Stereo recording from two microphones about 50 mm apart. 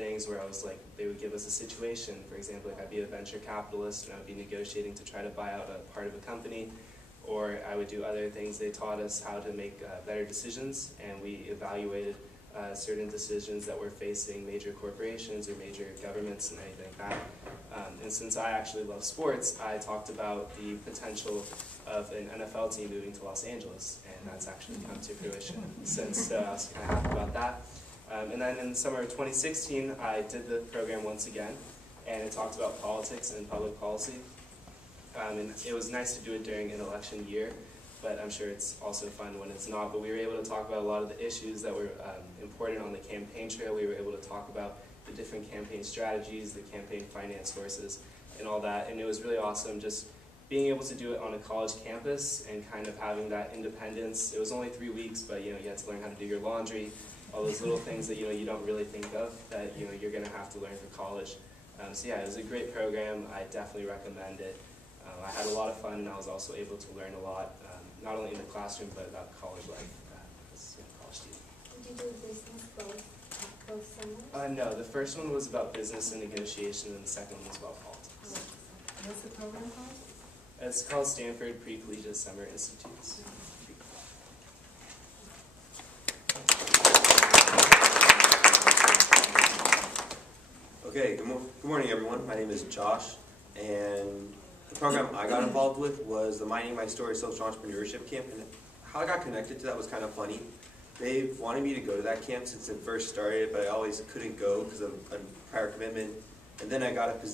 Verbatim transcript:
things where I was like, they would give us a situation. For example, like I'd be a venture capitalist and I would be negotiating to try to buy out a part of a company, or I would do other things. They taught us how to make uh, better decisions, and we evaluated uh, certain decisions that were facing major corporations or major governments and anything like that. Um, and since I actually love sports, I talked about the potential of an N F L team moving to Los Angeles, and that's actually come to fruition since, so I was kind of happy about that. Um, and then in the summer of twenty sixteen, I did the program once again, and it talked about politics and public policy. Um, and it was nice to do it during an election year, but I'm sure it's also fun when it's not. But we were able to talk about a lot of the issues that were um, important on the campaign trail. We were able to talk about the different campaign strategies, the campaign finance sources, and all that. And it was really awesome just being able to do it on a college campus and kind of having that independence. It was only three weeks, but you know, you had to learn how to do your laundry, all those little things that you know you don't really think of that you know you're going to have to learn for college. Um, so yeah, it was a great program. I definitely recommend it. Um, I had a lot of fun, and I was also able to learn a lot, um, not only in the classroom but about college life uh, as a college student. Did you do business both both summers? Uh, no, the first one was about business and negotiation, and the second one was about politics. Oh, what's the program called? It's called Stanford Pre-Collegiate Summer Institutes. Okay, good, mo good morning everyone. My name is Josh, and the program I got involved with was the My Name, My Story Social Entrepreneurship Camp, and how I got connected to that was kind of funny. They wanted me to go to that camp since it first started, but I always couldn't go because of a prior commitment, and then I got a position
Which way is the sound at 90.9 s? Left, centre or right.
Centre.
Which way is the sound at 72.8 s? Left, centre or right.
Left.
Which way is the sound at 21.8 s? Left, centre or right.
Centre.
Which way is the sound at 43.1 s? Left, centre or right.
Centre.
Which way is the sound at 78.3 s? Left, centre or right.
Left.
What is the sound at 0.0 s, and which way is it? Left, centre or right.
Speech, centre.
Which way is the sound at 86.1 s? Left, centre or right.
Left.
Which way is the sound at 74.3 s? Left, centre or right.
Centre.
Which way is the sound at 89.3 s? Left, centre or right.
Centre.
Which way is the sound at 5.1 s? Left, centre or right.
Centre.